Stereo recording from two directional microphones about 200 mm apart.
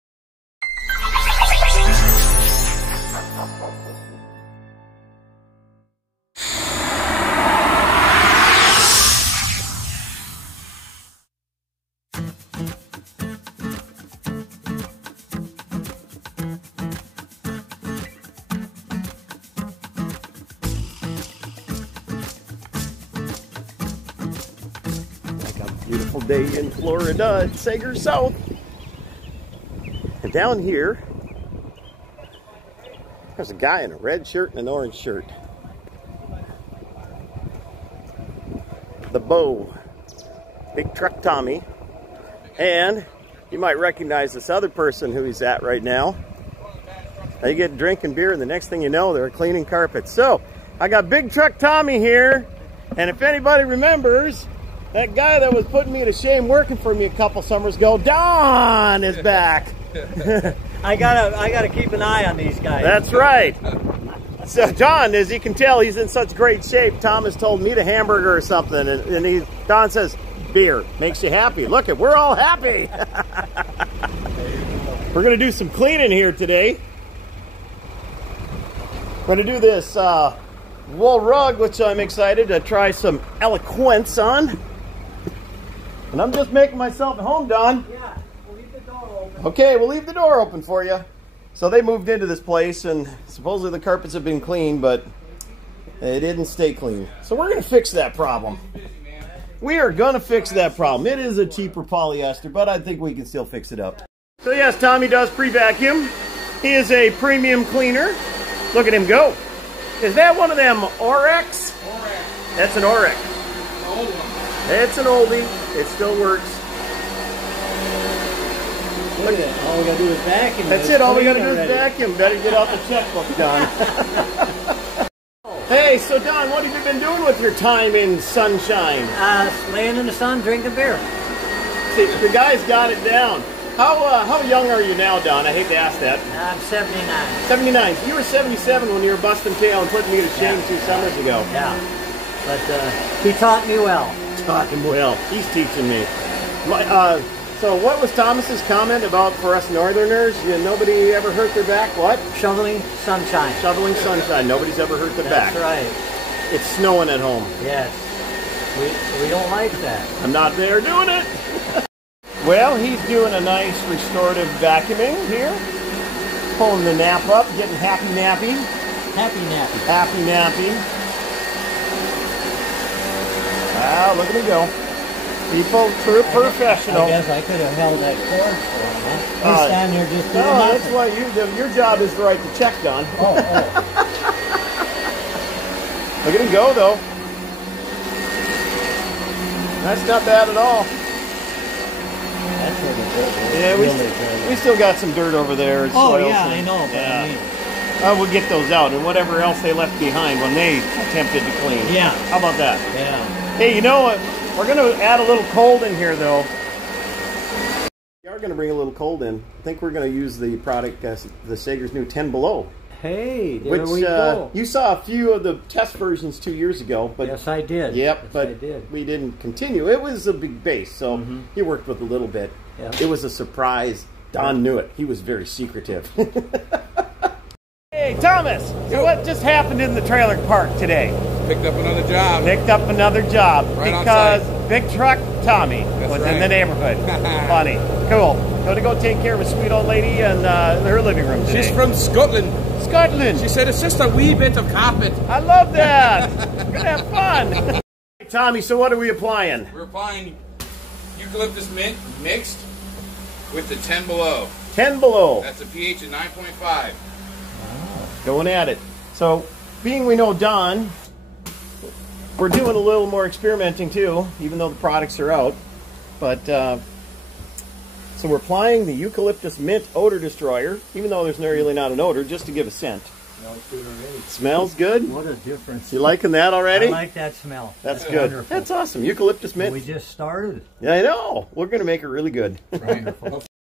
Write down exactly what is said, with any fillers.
Beautiful day in Florida at Sager South. And down here, there's a guy in a red shirt and an orange shirt. The Beau, Big Truck Tommy. And you might recognize this other person who he's at right now. They get drinking beer and the next thing you know, they're cleaning carpets. So, I got Big Truck Tommy here. And if anybody remembers, that guy that was putting me to shame working for me a couple summers ago, Don, is back. I gotta, I gotta keep an eye on these guys. That's right. So Don, as you can tell, he's in such great shape. Tom has told me to hamburger or something, and, and he, Don says, beer makes you happy. Look, at we're all happy. We're gonna do some cleaning here today. We're gonna do this uh, wool rug, which I'm excited to try some eloquence on. And I'm just making myself at home, Don. Yeah, we'll leave the door open. Okay, we'll leave the door open for you. So they moved into this place, and supposedly the carpets have been cleaned, but they didn't stay clean. So we're going to fix that problem. We are going to fix that problem. It is a cheaper polyester, but I think we can still fix it up. So yes, Tommy does pre-vacuum. He is a premium cleaner. Look at him go. Is that one of them Orex? Orex. That's an Orex. An old one. It's an oldie. It still works. Look at that. All we gotta do is vacuum. That's it. All we gotta do is vacuum. Better get out the checkbook, Don. Hey, so Don, what have you been doing with your time in sunshine? Uh, laying in the sun, drinking beer. See, the guy's got it down. How uh, how young are you now, Don? I hate to ask that. I'm seventy-nine. seventy-nine. You were seventy-seven when you were busting tail and putting me to shame yeah. two summers ago. Yeah. But uh, he taught me well. Taught him well. He's teaching me. My, uh, so what was Thomas's comment about for us Northerners? You, nobody ever hurt their back? What? Shoveling sunshine. Shoveling sunshine. Nobody's ever hurt their back. That's right. It's snowing at home. Yes. We, we don't like that. I'm not there doing it. Well, he's doing a nice restorative vacuuming here. Pulling the nap up, getting happy nappy. Happy nappy. Happy nappy. Wow, look at me go. People, true professional. I guess I could have held that cord for him, huh? Uh, stand there just doing no, nothing. That's why you, your job is to write the check, Don. Oh, oh. Look at him go, though. That's not bad at all. That's where the dirt was. Yeah, we, really st we still got some dirt over there. Oh, yeah, and, I know. But yeah. I mean, Uh, we'll get those out and whatever else they left behind when they attempted to clean. Yeah. How about that? Yeah. Hey, you know what? We're going to add a little cold in here, though. We are going to bring a little cold in. I think we're going to use the product, uh, the Sager's new ten below. Hey, there which, we uh, go. You saw a few of the test versions two years ago. But yes, I did. Yep, yes, but I did. We didn't continue. It was a big base, so mm-hmm. you worked with a little bit. Yeah. It was a surprise. Don knew it. He was very secretive. Hey, Thomas, so what just happened in the trailer park today? Picked up another job. Picked up another job right because Big Truck Tommy That's was right. in the neighborhood. Funny. Cool. Go to go take care of a sweet old lady in uh, her living room today. She's from Scotland. Scotland. She said it's just a wee bit of carpet. I love that. We're going to have fun. Hey, Tommy, so what are we applying? We're applying eucalyptus mint mixed with the ten below. ten below. That's a pH of nine point five. Going at it. So, being we know Don, we're doing a little more experimenting too, even though the products are out. But, uh, so we're applying the Eucalyptus Mint Odor Destroyer, even though there's really not an odor, just to give a scent. Smells good already. Smells good? What a difference. You liking that already? I like that smell. That's, That's good. Wonderful. That's awesome. Eucalyptus Mint. We just started. Yeah, I know. We're going to make it really good. Wonderful.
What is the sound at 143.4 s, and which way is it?
Speech, 10° left (ahead or behind).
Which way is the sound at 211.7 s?
20° right (ahead or behind).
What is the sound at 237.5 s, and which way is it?
Speech, centre (ahead or behind).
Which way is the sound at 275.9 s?
20° right (ahead or behind).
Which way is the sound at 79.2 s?
25° right (ahead or behind).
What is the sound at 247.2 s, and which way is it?
Speech, centre (ahead or behind).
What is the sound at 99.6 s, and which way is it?
Speech, 5° right (ahead or behind).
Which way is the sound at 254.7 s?
10° right (ahead or behind).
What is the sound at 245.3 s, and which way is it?
Speech, 5° left (ahead or behind).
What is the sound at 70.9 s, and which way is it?
Speech, 25° right (ahead or behind).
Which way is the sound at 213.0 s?
10° left (ahead or behind).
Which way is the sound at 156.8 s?
25° right (ahead or behind).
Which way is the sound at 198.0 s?
5° right (ahead or behind).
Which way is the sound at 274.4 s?
Centre (ahead or behind).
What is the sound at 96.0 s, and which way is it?
Speech, 20° right (ahead or behind).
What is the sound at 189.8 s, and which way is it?
Speech, 5° right (ahead or behind).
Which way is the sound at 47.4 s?
15° right (ahead or behind).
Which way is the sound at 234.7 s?
Centre (ahead or behind).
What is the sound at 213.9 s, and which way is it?
Speech, 15° right (ahead or behind).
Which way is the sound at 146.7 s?
25° right (ahead or behind).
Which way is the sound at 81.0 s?
5° right (ahead or behind).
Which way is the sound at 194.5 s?
Centre (ahead or behind).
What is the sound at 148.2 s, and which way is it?
Speech, 20° right (ahead or behind).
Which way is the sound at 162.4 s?
5° right (ahead or behind).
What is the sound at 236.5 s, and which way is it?
Speech, centre (ahead or behind).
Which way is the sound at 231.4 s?
15° right (ahead or behind).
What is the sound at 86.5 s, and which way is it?
Speech, 5° right (ahead or behind).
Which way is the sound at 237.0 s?
15° right (ahead or behind).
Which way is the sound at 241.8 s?
20° right (ahead or behind).